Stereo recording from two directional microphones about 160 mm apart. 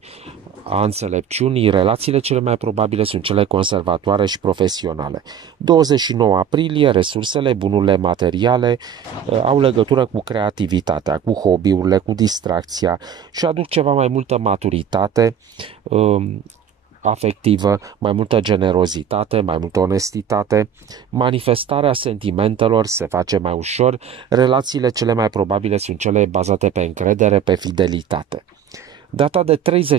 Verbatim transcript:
a înțelepciunii, relațiile cele mai probabile sunt cele conservatoare și profesionale. douăzeci și nouă aprilie, resursele, bunurile materiale au legătură cu creativitatea, cu hobby-urile, cu distracția și aduc ceva mai multă maturitate afectivă, mai multă generozitate, mai multă onestitate. Manifestarea sentimentelor se face mai ușor. Relațiile cele mai probabile sunt cele bazate pe încredere, pe fidelitate. Data de treizeci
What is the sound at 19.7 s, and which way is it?
Speech, 20° right (ahead or behind).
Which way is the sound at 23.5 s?
45° right (ahead or behind).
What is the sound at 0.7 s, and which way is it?
Speech, 40° right (ahead or behind).